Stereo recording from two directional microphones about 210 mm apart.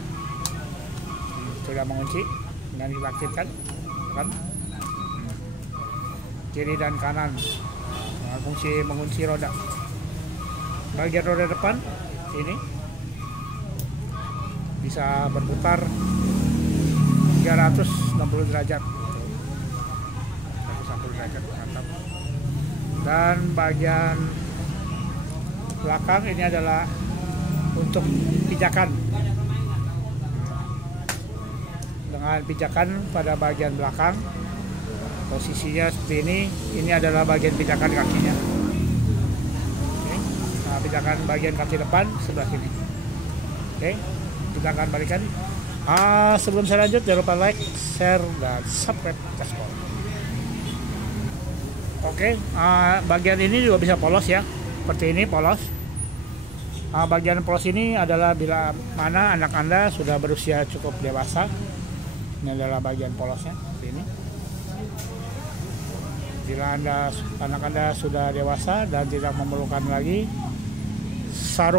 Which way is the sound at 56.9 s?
30° right (ahead or behind).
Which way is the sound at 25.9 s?
50° right (ahead or behind).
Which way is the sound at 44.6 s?
45° right (ahead or behind).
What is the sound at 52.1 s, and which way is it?
Speech, 50° right (ahead or behind).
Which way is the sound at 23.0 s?
50° right (ahead or behind).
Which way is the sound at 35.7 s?
45° right (ahead or behind).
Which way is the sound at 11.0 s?
50° right (ahead or behind).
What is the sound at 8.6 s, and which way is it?
Speech, 50° right (ahead or behind).